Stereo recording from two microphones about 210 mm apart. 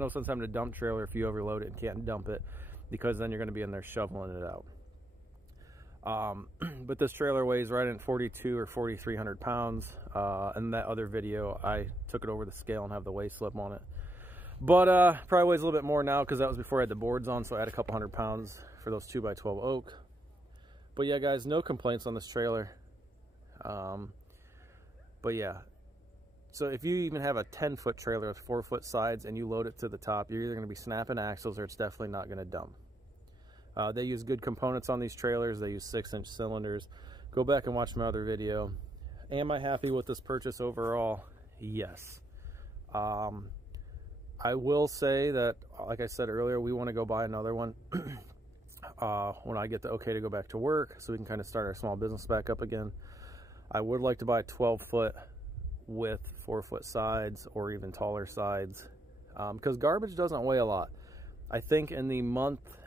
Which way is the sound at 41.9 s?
15° right (ahead or behind).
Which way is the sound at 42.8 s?
15° right (ahead or behind).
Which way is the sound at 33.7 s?
20° right (ahead or behind).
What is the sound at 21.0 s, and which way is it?
Speech, 20° right (ahead or behind).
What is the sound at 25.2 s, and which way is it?
Speech, 15° right (ahead or behind).